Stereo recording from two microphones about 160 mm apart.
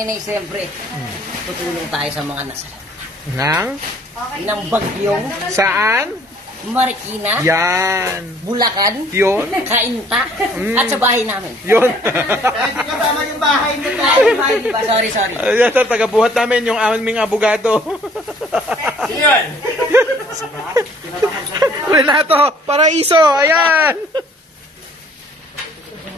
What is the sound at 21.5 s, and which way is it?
A woman's voice, 20° right (ahead or behind).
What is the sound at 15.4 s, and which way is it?
A man's voice, 10° right (ahead or behind).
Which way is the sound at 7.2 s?
15° right (ahead or behind).